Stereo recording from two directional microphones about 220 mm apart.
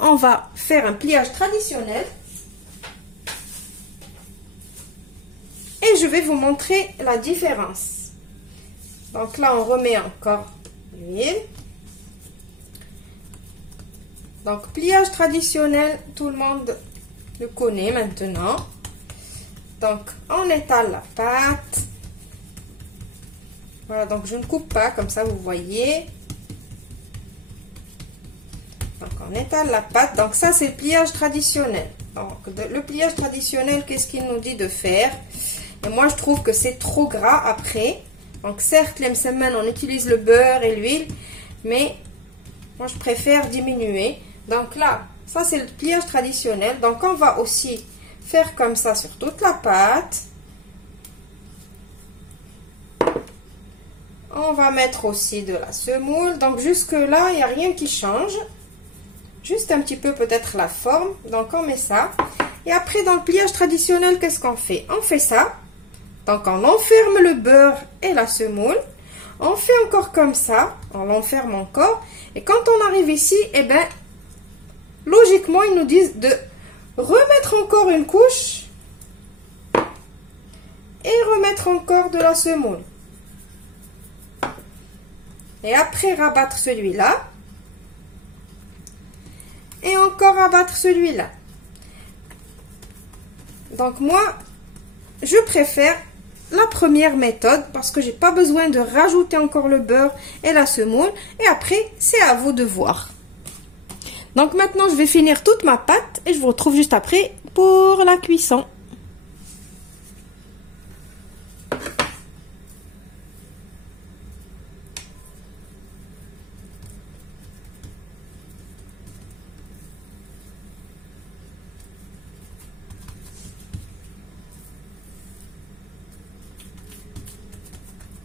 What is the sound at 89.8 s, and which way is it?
A woman's voice, 40° left (ahead or behind).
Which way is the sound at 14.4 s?
40° left (ahead or behind).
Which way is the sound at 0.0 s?
45° left (ahead or behind).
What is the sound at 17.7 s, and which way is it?
A woman's voice, 40° left (ahead or behind).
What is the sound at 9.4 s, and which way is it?
Speech, 40° left (ahead or behind).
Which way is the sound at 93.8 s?
45° left (ahead or behind).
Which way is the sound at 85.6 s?
40° left (ahead or behind).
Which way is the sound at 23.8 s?
40° left (ahead or behind).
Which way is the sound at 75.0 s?
45° left (ahead or behind).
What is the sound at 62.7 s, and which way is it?
Speech, 45° left (ahead or behind).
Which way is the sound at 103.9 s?
25° left (ahead or behind).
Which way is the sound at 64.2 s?
40° left (ahead or behind).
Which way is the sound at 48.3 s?
40° left (ahead or behind).